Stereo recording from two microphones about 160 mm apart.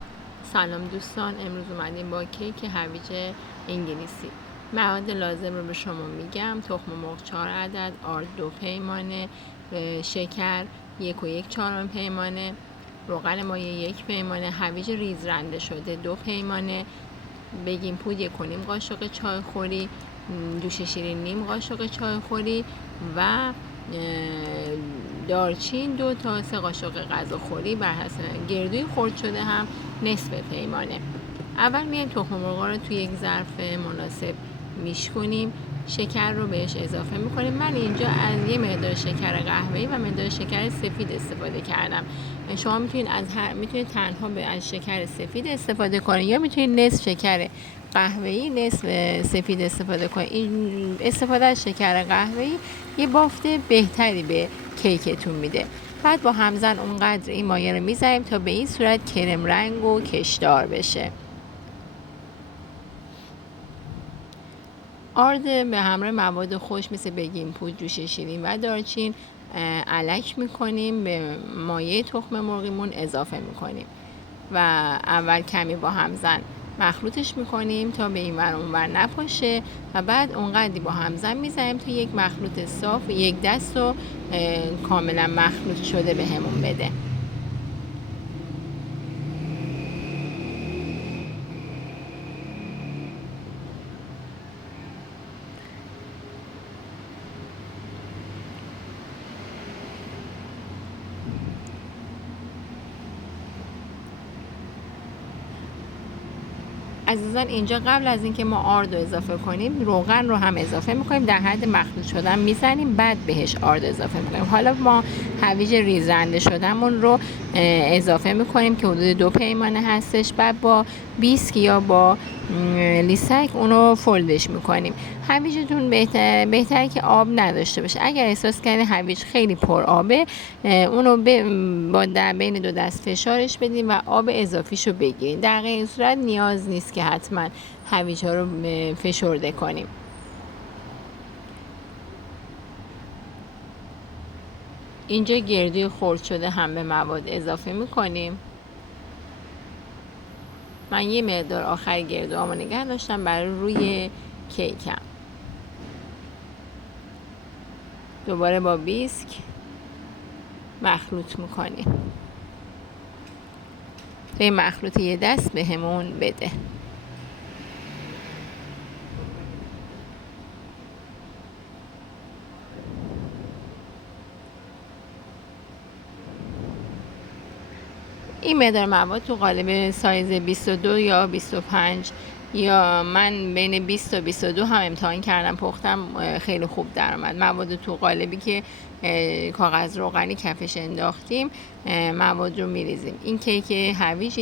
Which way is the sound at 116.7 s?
50° left (ahead or behind).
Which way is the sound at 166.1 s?
60° left (ahead or behind).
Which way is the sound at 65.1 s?
45° left (ahead or behind).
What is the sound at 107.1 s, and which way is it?
A woman's voice, 50° left (ahead or behind).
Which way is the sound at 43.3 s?
45° left (ahead or behind).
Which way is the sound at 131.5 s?
40° left (ahead or behind).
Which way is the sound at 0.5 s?
30° left (ahead or behind).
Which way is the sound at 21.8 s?
30° left (ahead or behind).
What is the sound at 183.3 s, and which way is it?
Speech, 40° left (ahead or behind).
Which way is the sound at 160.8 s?
40° left (ahead or behind).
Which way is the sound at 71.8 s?
50° left (ahead or behind).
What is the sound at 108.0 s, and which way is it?
Speech, 45° left (ahead or behind).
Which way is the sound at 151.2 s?
35° left (ahead or behind).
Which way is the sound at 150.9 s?
35° left (ahead or behind).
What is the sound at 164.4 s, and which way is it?
Speech, 60° left (ahead or behind).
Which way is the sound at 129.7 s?
60° left (ahead or behind).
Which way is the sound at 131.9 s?
70° left (ahead or behind).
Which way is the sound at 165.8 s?
40° left (ahead or behind).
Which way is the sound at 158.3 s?
40° left (ahead or behind).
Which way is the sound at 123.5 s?
50° left (ahead or behind).